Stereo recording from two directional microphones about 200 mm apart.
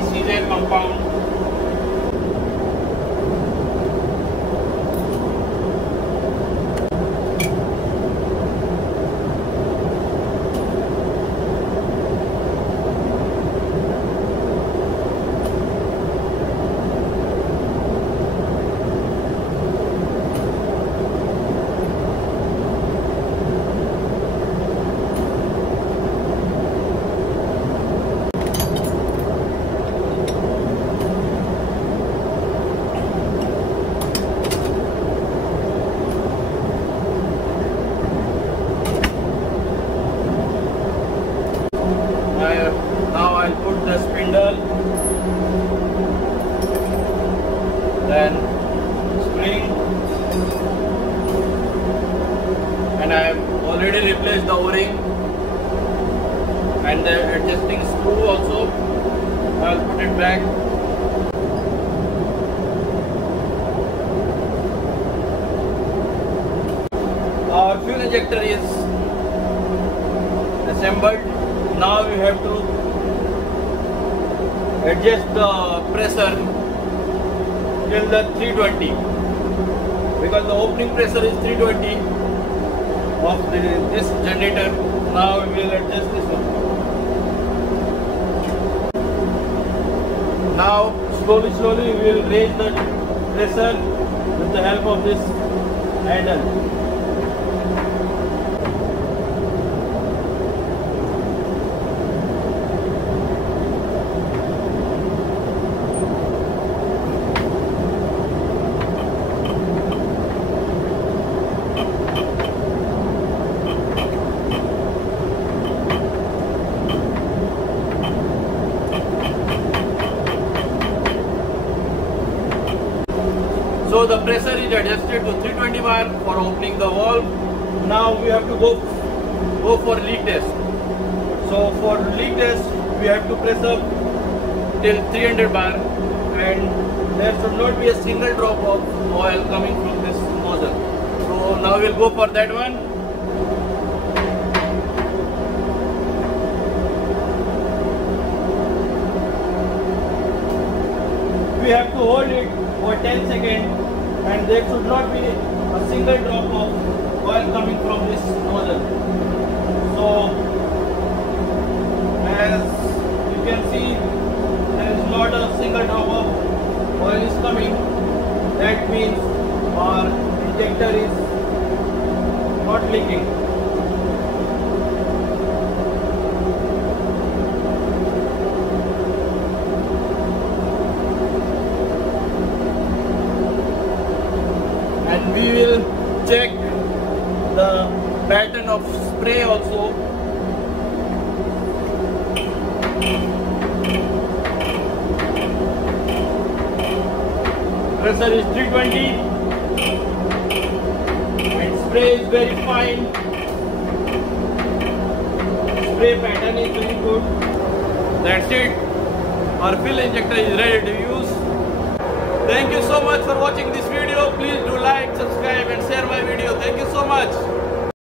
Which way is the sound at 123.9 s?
10° right (ahead or behind).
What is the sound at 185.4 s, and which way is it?
Vehicle, 20° right (ahead or behind).